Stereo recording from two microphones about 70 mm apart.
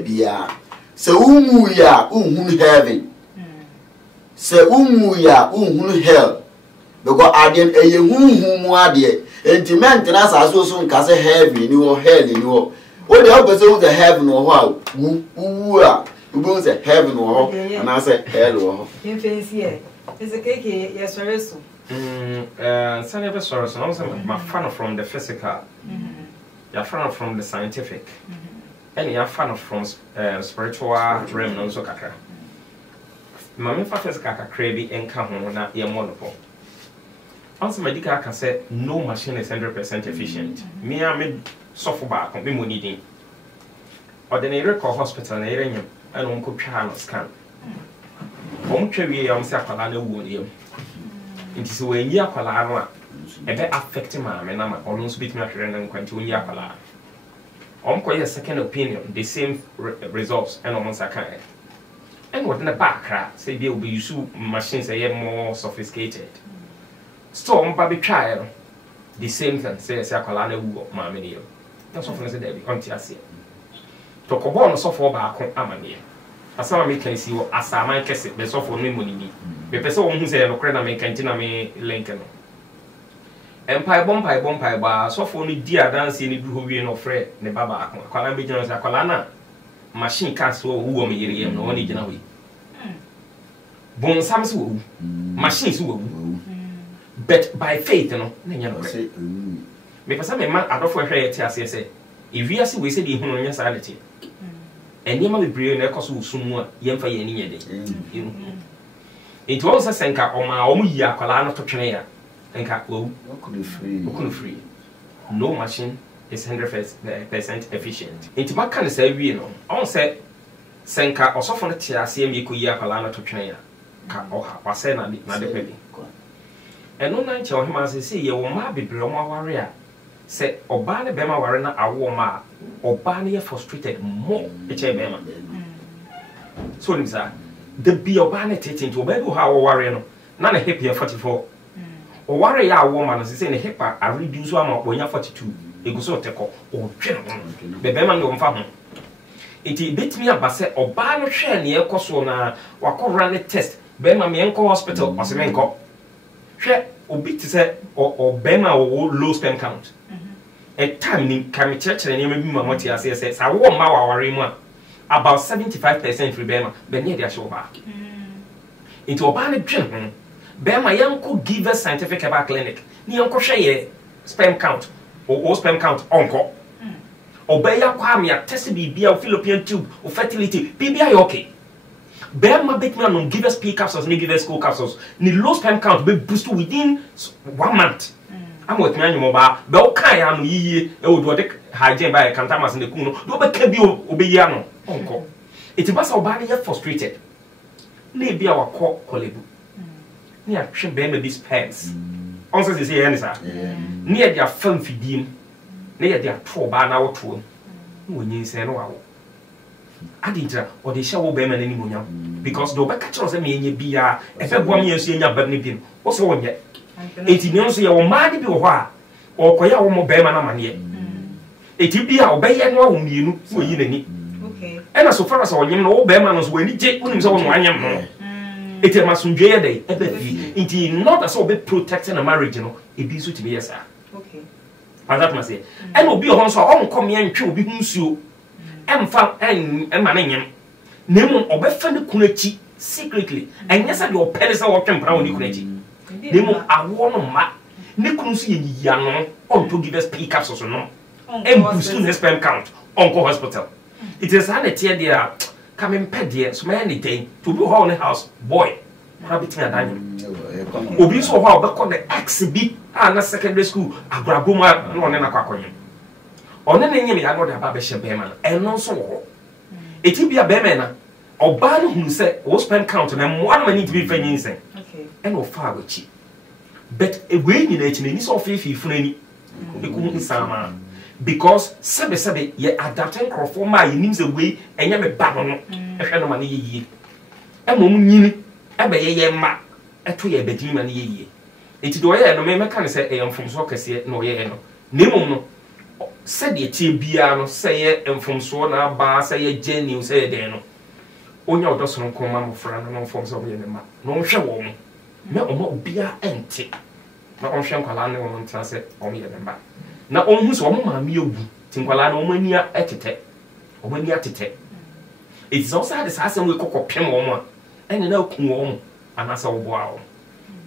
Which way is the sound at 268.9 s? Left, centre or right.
Centre.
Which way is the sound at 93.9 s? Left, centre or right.
Centre.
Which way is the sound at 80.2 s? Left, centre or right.
Centre.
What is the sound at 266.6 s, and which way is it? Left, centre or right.
Speech, centre.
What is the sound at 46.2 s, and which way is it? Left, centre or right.
Speech, centre.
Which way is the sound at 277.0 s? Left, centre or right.
Centre.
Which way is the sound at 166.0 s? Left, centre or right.
Centre.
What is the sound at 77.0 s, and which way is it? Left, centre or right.
Speech, right.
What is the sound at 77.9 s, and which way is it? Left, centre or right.
Speech, centre.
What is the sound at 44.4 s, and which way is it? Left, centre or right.
Speech, centre.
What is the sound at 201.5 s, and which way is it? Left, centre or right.
Speech, right.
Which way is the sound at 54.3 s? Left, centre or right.
Centre.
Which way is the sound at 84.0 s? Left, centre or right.
Centre.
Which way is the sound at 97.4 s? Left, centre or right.
Centre.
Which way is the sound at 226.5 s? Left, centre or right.
Centre.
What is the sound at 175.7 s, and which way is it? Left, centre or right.
Speech, centre.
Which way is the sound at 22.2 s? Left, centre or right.
Centre.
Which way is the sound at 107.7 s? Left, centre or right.
Centre.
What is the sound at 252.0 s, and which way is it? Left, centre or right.
Speech, centre.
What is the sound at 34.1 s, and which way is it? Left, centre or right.
Speech, centre.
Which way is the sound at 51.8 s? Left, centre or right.
Centre.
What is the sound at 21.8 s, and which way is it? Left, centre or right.
A man's voice, centre.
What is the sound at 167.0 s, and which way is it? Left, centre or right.
Speech, right.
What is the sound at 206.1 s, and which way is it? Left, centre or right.
A man's voice, centre.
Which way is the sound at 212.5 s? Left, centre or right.
Centre.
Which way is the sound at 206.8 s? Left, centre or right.
Centre.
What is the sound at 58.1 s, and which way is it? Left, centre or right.
Speech, centre.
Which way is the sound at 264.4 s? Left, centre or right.
Centre.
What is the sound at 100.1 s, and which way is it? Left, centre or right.
Speech, centre.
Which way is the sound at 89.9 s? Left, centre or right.
Centre.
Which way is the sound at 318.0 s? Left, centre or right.
Centre.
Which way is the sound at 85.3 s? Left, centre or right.
Centre.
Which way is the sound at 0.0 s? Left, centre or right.
Centre.